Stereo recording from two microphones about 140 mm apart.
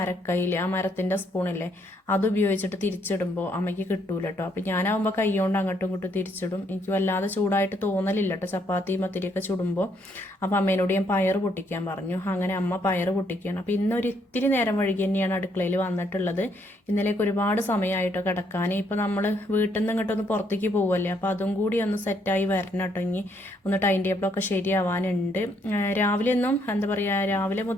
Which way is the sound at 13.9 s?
15° left (ahead or behind).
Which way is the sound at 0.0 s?
15° left (ahead or behind).